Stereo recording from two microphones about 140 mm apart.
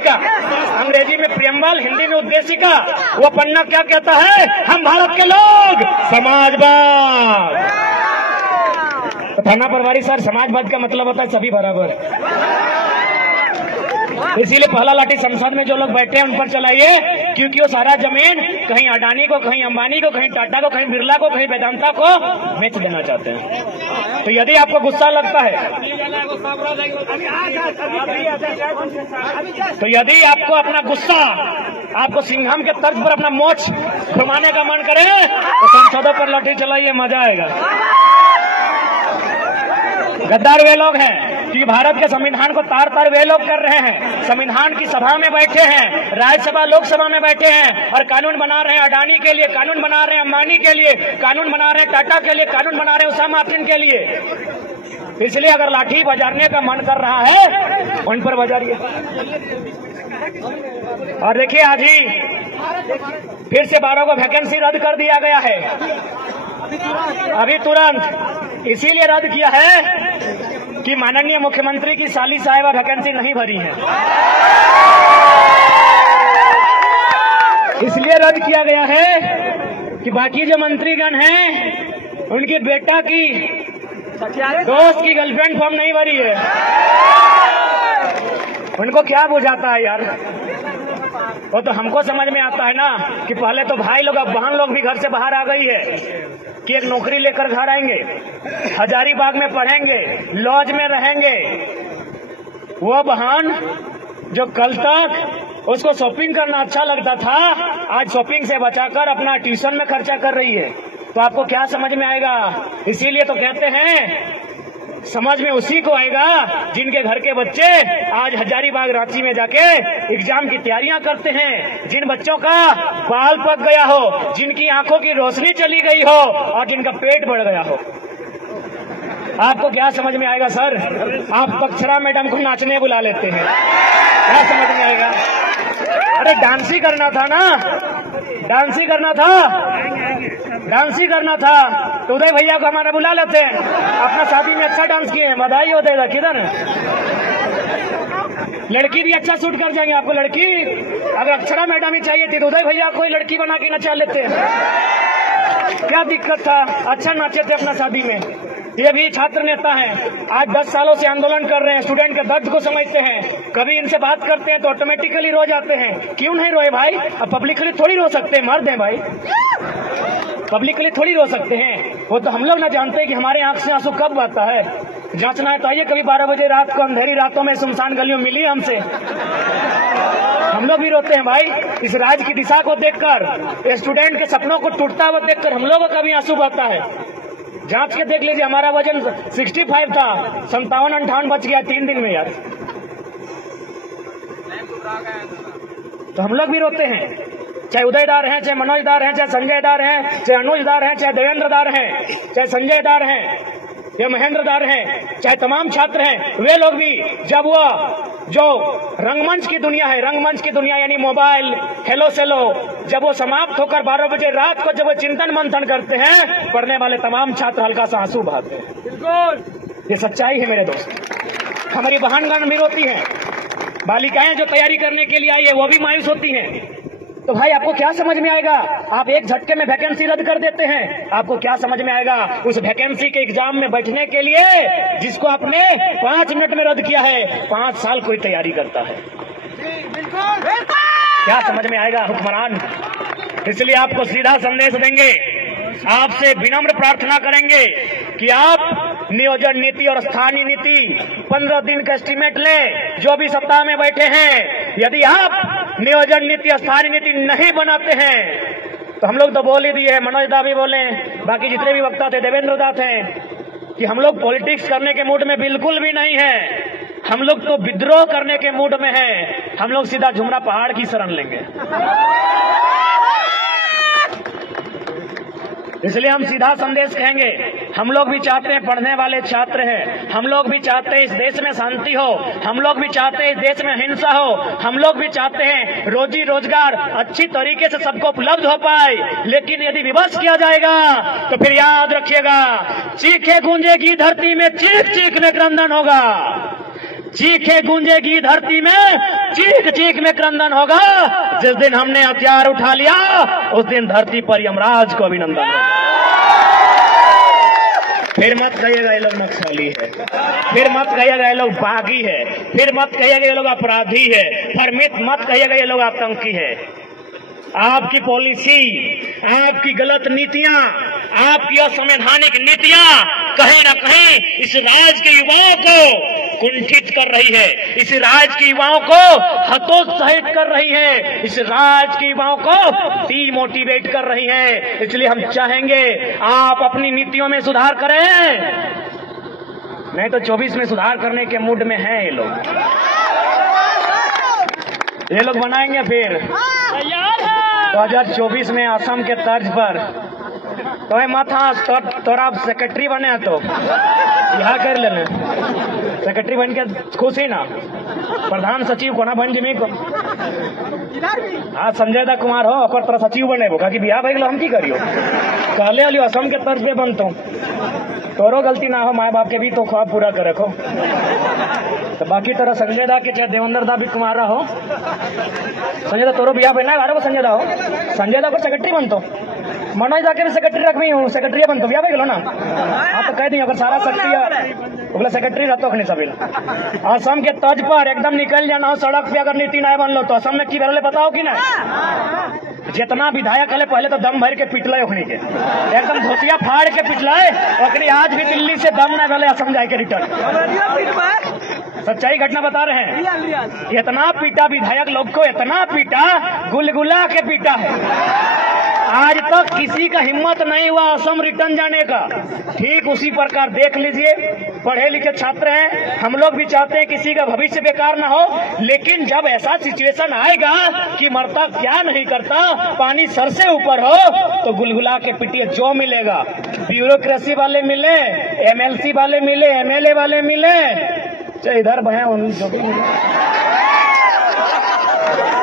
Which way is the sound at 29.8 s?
35° right (ahead or behind).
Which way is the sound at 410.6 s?
35° right (ahead or behind).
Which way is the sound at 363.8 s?
15° left (ahead or behind).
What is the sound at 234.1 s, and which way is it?
A man's voice, 40° right (ahead or behind).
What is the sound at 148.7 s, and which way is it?
A man's voice, 40° right (ahead or behind).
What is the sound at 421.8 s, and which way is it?
A man's voice, 35° right (ahead or behind).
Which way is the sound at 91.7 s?
30° right (ahead or behind).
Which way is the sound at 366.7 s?
35° right (ahead or behind).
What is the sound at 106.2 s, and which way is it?
A man's voice, 30° right (ahead or behind).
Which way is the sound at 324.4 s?
65° left (ahead or behind).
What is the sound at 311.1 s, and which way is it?
A man's voice, 15° right (ahead or behind).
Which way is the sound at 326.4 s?
65° left (ahead or behind).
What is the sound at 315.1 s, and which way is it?
A man's voice, 20° left (ahead or behind).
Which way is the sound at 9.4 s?
50° right (ahead or behind).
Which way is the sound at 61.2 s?
25° right (ahead or behind).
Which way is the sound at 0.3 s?
25° right (ahead or behind).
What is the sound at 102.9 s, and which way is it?
A man's voice, 30° right (ahead or behind).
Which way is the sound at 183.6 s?
25° right (ahead or behind).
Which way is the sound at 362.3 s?
15° right (ahead or behind).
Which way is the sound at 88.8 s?
30° right (ahead or behind).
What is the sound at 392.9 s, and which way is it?
A man's voice, 25° right (ahead or behind).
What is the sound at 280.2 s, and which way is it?
A man's voice, 30° right (ahead or behind).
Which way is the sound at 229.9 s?
35° right (ahead or behind).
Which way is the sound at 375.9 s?
25° right (ahead or behind).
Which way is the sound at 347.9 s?
15° right (ahead or behind).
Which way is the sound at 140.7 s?
25° right (ahead or behind).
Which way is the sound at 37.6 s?
15° right (ahead or behind).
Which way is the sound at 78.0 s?
25° right (ahead or behind).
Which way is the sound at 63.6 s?
40° right (ahead or behind).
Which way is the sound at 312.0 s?
30° left (ahead or behind).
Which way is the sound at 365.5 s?
35° right (ahead or behind).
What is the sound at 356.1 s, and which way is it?
A man's voice, 25° right (ahead or behind).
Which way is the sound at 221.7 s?
30° right (ahead or behind).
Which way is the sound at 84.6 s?
45° right (ahead or behind).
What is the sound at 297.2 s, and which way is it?
A man's voice, 40° right (ahead or behind).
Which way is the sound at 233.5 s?
25° right (ahead or behind).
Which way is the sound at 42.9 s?
20° right (ahead or behind).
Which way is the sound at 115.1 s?
35° right (ahead or behind).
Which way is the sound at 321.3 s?
40° right (ahead or behind).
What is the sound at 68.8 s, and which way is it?
A man's voice, 30° right (ahead or behind).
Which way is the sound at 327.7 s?
20° left (ahead or behind).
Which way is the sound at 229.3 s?
25° right (ahead or behind).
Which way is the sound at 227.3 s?
30° right (ahead or behind).